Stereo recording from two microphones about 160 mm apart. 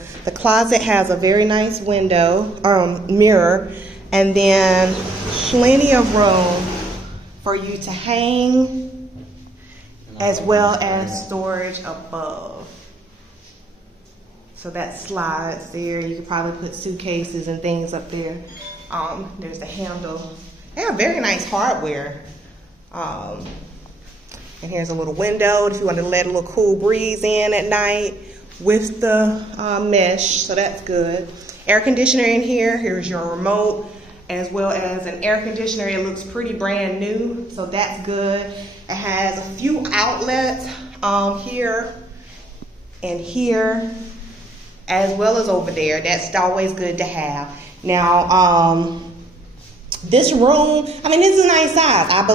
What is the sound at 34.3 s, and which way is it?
Speech, 5° left (ahead or behind).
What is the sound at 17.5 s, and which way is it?
A woman's voice, 40° right (ahead or behind).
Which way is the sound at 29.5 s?
40° right (ahead or behind).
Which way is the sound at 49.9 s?
35° right (ahead or behind).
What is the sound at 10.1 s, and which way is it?
A woman's voice, 25° right (ahead or behind).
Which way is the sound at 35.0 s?
5° left (ahead or behind).